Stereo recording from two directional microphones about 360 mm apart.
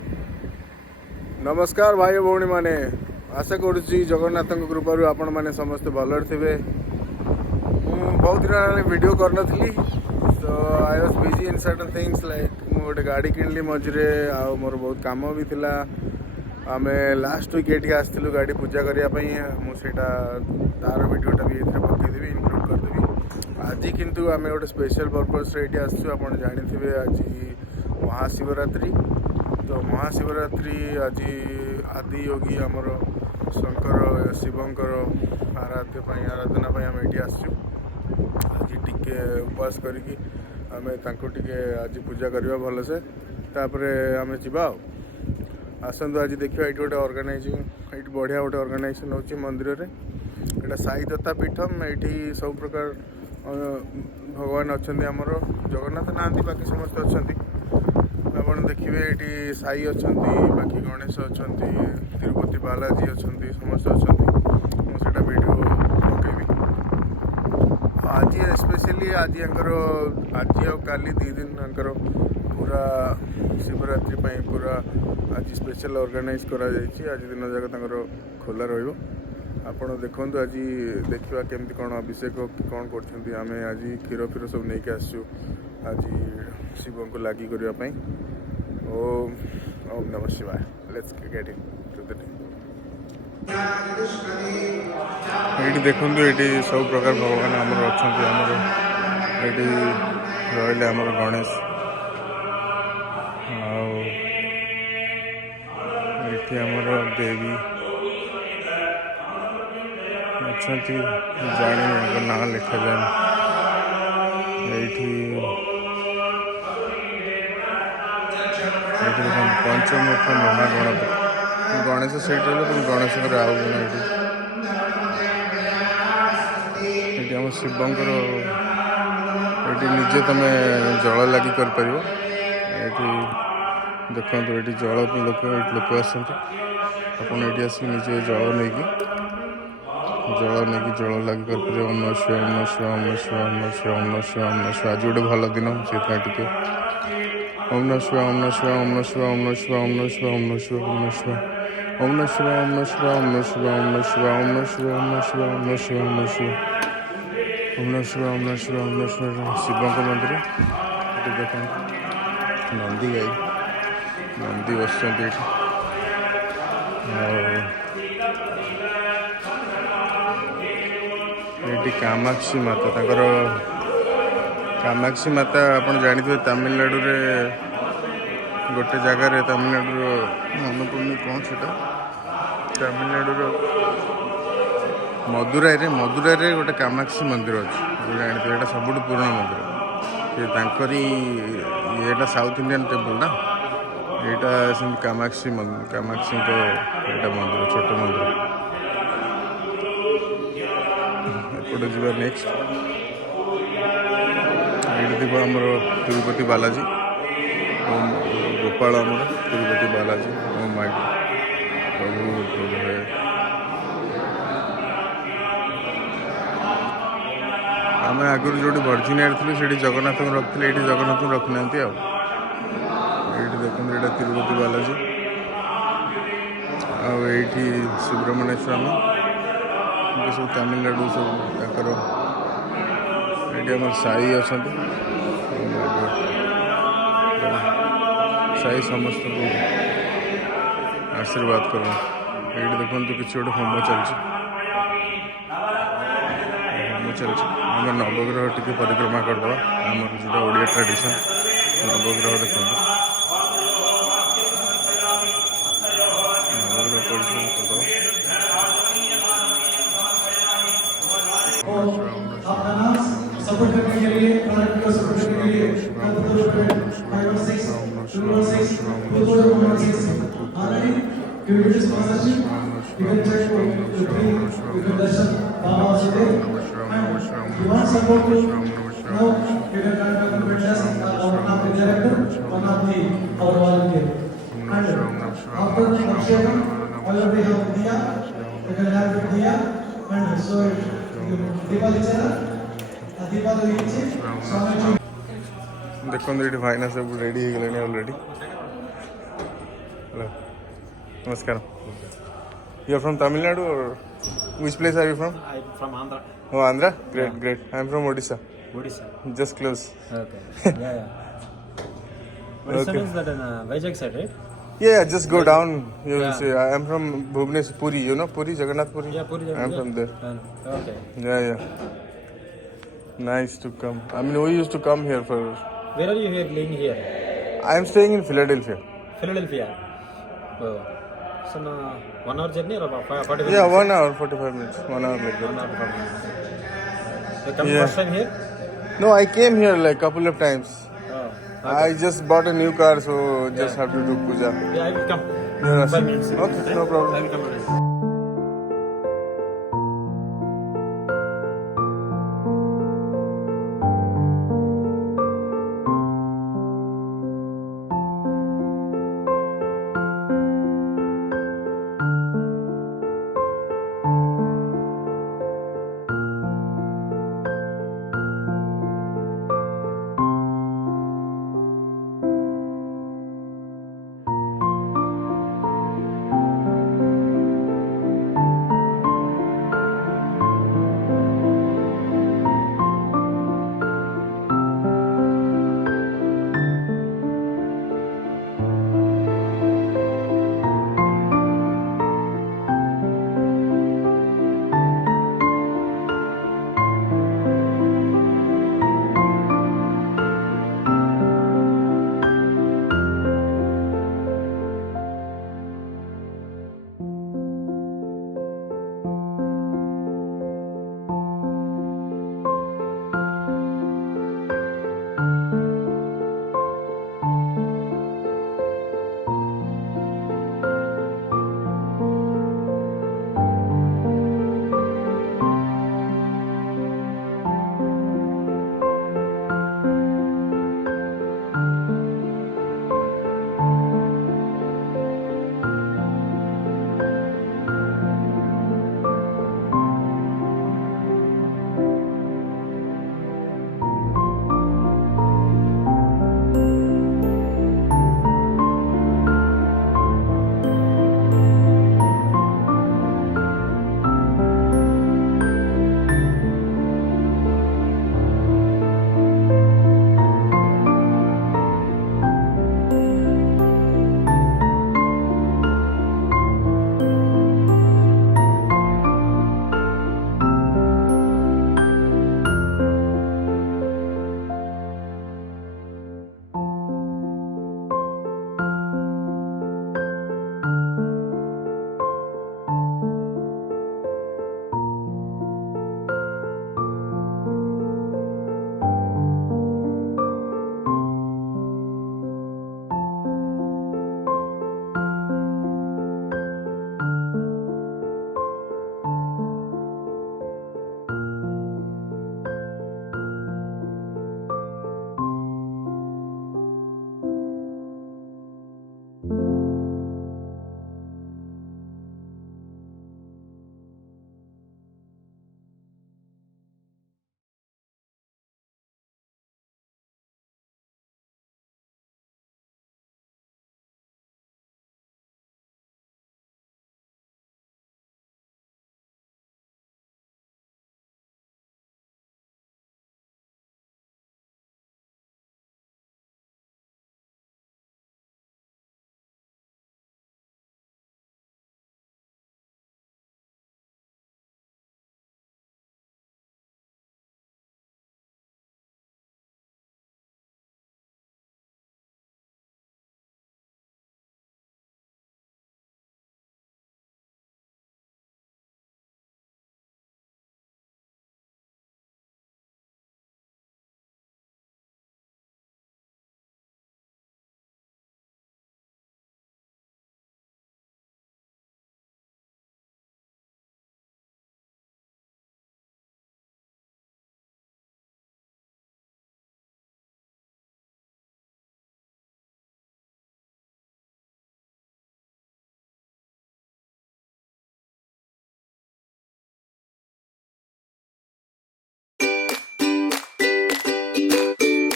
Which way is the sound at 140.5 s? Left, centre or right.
Centre.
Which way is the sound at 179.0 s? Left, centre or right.
Centre.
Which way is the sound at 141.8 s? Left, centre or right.
Centre.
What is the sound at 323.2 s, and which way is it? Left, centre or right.
A man's voice, centre.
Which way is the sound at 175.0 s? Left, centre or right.
Centre.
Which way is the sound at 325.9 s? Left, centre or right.
Centre.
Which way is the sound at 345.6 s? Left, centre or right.
Centre.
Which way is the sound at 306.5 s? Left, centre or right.
Centre.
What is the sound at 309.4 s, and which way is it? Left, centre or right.
A man's voice, centre.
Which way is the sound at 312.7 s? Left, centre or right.
Centre.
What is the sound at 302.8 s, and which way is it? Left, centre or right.
A man's voice, centre.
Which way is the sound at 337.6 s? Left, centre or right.
Centre.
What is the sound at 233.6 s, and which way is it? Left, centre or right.
A man's voice, centre.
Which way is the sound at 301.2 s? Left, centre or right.
Centre.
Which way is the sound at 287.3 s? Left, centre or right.
Centre.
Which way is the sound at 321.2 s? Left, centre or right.
Centre.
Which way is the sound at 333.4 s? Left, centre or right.
Centre.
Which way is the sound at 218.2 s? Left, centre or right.
Centre.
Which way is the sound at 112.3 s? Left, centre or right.
Centre.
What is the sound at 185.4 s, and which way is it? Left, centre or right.
A man's voice, centre.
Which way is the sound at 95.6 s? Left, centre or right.
Centre.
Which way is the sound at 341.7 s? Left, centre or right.
Centre.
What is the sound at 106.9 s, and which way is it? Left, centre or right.
Chant, centre.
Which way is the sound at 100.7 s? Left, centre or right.
Centre.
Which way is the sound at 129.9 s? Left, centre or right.
Centre.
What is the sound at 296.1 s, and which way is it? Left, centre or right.
A man's voice, centre.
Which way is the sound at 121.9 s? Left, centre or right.
Centre.